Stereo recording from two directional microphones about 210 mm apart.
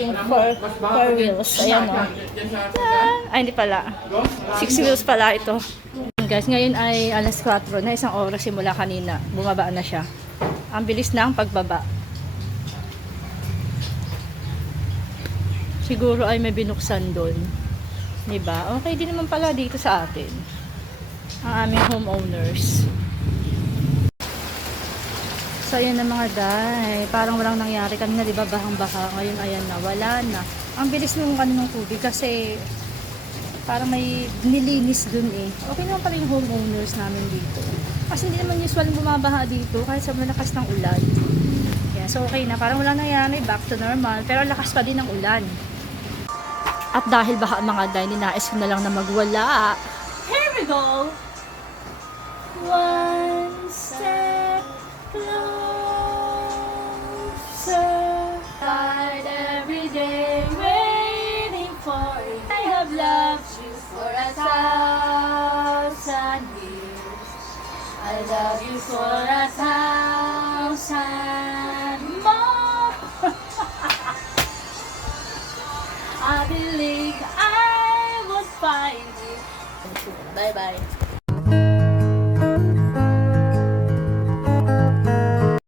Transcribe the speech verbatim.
For four wheels. Ayan o. Ay, hindi pala. Six wheels pala ito. Guys, ngayon ay alas kwatro na, isang oras simula kanina. Bumaba na siya. Ang bilis ng pagbaba. Siguro ay may binuksan doon. Diba? Okay din naman pala dito sa atin. Ang aming homeowners. So, ayan na mga day. Parang walang nangyari. Kanina, diba, bahang-baha. Ngayon, ayan na. Wala na. Ang bilis nung kanong tubig kasi parang may nilinis dun eh. Okay naman pala yung homeowners namin dito. Kasi hindi naman usual bumabaha dito kahit sa malakas ng ulan. Yeah, so, okay na. Parang walang nangyari. Back to normal. Pero lakas pa din ng ulan. At dahil baka mga day, ninais ko na lang na magwala. Here we go! One step closer. Start every day waiting for you. I have loved you for a thousand years. I love you for a thousand more. I believe I would find you. Bye bye.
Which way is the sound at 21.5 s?
10° right (ahead or behind).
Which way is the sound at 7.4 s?
15° right (ahead or behind).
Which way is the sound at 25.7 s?
10° right (ahead or behind).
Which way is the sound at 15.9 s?
Centre (ahead or behind).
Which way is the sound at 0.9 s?
25° left (ahead or behind).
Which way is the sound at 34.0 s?
10° right (ahead or behind).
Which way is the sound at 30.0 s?
10° right (ahead or behind).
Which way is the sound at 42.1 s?
10° right (ahead or behind).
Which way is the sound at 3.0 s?
Centre (ahead or behind).